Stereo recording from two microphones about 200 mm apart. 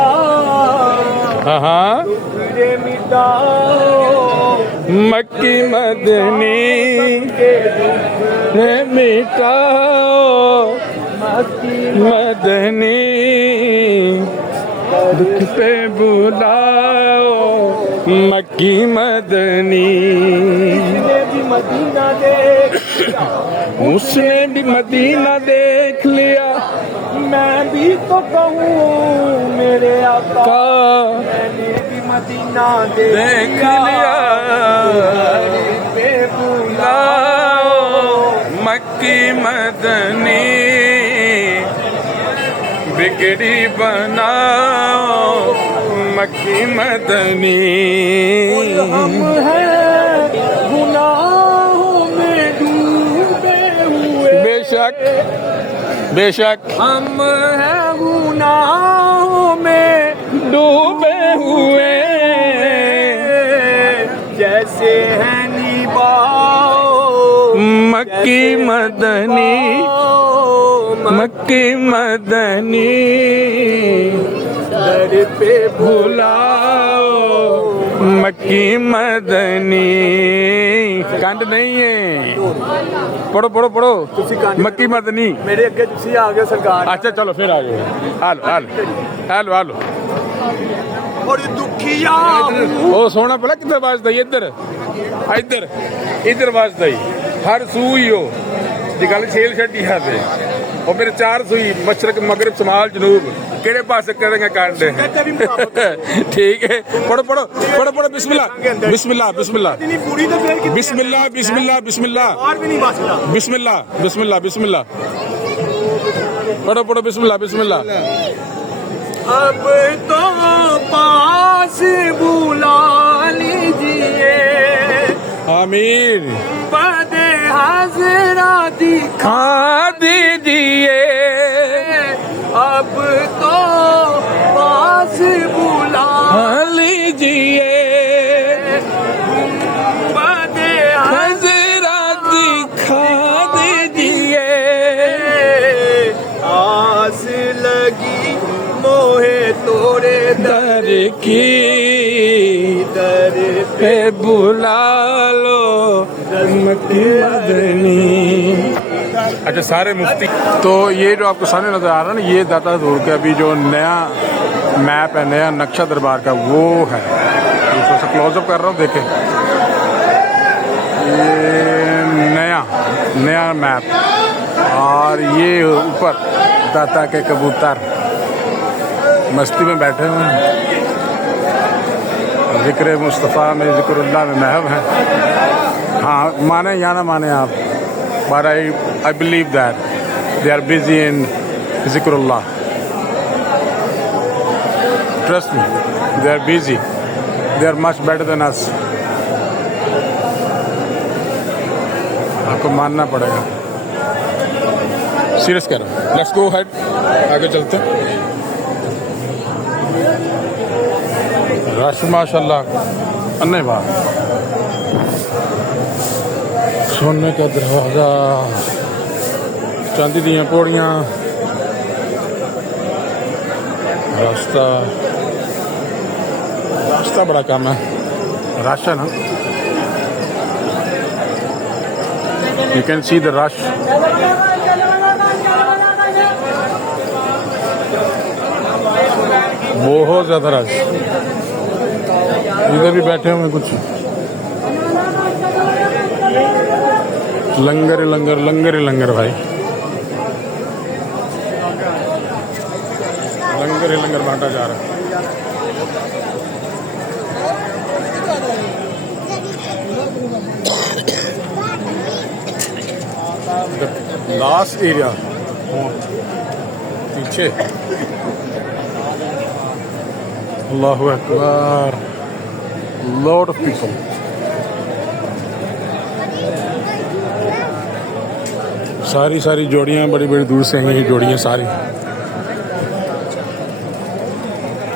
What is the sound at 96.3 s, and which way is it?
A man's voice, 10° right (ahead or behind).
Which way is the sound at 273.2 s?
15° left (ahead or behind).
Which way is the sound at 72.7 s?
35° left (ahead or behind).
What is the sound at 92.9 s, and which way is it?
A man's voice, 20° left (ahead or behind).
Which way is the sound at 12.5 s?
15° left (ahead or behind).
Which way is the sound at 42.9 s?
5° right (ahead or behind).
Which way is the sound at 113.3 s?
40° left (ahead or behind).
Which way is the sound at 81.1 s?
20° left (ahead or behind).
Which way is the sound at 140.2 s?
Centre (ahead or behind).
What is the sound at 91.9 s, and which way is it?
Speech, centre (ahead or behind).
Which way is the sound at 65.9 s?
15° right (ahead or behind).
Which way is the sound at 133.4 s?
Centre (ahead or behind).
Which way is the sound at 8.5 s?
25° left (ahead or behind).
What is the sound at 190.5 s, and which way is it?
A man's voice, 5° left (ahead or behind).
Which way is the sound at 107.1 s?
20° left (ahead or behind).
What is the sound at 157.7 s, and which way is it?
Music, 30° left (ahead or behind).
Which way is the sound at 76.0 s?
40° left (ahead or behind).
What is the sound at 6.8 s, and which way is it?
Music, 20° right (ahead or behind).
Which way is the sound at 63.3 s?
10° right (ahead or behind).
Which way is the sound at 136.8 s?
30° left (ahead or behind).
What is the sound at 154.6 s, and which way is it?
Music, 25° left (ahead or behind).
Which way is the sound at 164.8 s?
5° left (ahead or behind).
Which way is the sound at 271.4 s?
25° left (ahead or behind).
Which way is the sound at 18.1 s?
30° left (ahead or behind).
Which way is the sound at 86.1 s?
10° right (ahead or behind).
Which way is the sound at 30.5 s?
30° left (ahead or behind).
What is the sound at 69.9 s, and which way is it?
Music, 20° right (ahead or behind).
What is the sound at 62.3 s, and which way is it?
Carnatic music, 10° right (ahead or behind).